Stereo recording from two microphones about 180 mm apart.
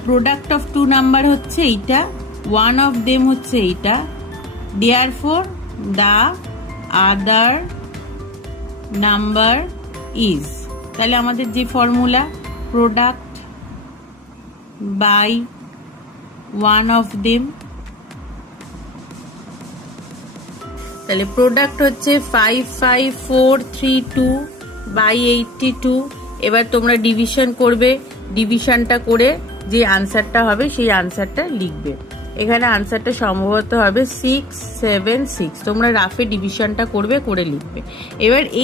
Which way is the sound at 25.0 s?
30° left (ahead or behind).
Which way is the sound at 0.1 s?
40° left (ahead or behind).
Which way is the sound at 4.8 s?
35° left (ahead or behind).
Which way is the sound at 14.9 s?
35° left (ahead or behind).